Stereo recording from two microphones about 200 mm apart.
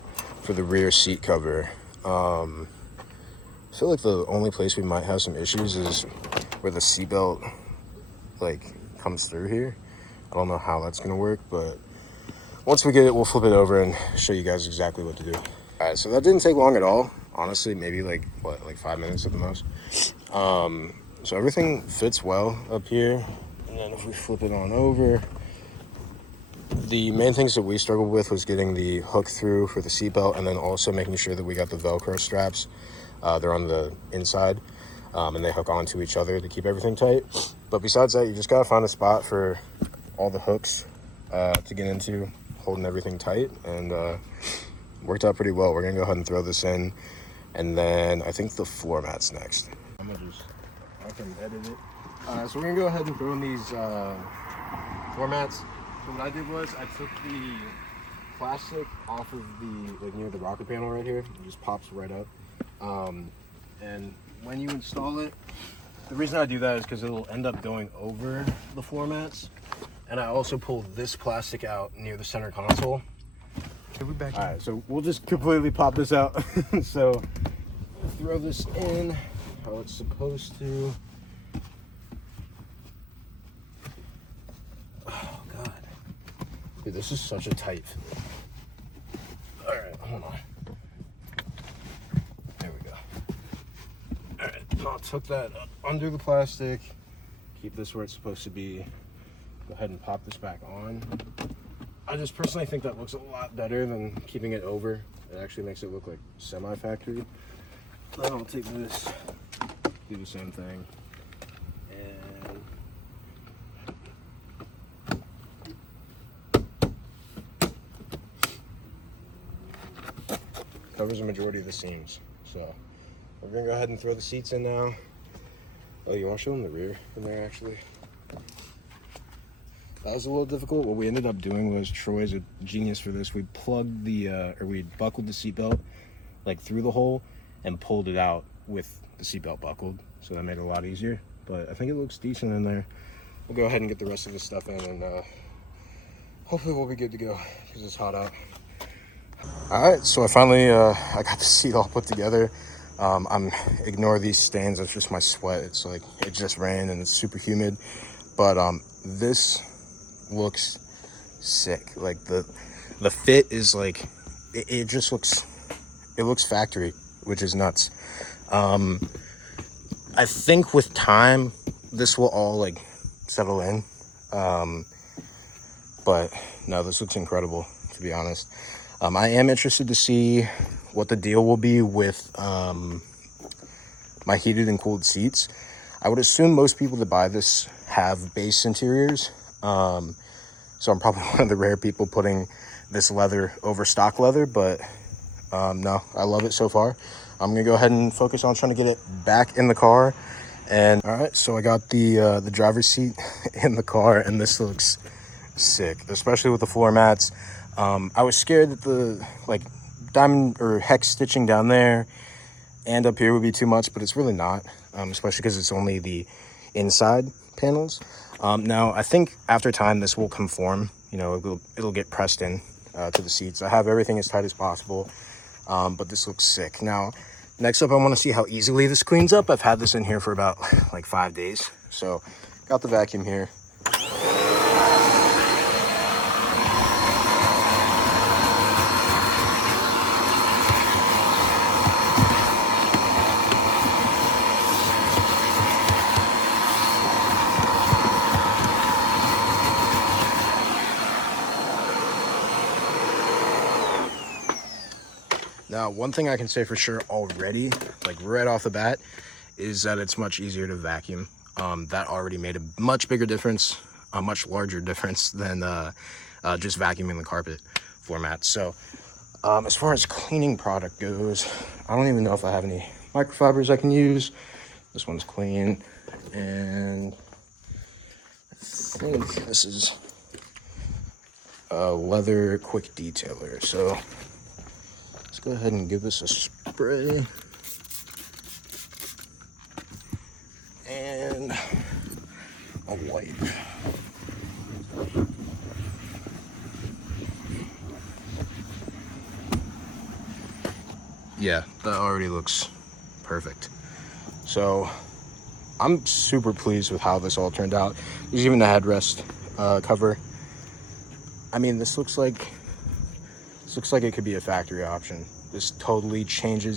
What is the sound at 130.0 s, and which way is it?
Speech, 50° left (ahead or behind).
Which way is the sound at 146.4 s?
50° left (ahead or behind).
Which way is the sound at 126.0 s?
45° right (ahead or behind).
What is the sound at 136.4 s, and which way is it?
Speech, 40° left (ahead or behind).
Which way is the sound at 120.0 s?
5° right (ahead or behind).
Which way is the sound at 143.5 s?
45° left (ahead or behind).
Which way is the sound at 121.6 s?
30° right (ahead or behind).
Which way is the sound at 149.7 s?
20° left (ahead or behind).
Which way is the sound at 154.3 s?
10° left (ahead or behind).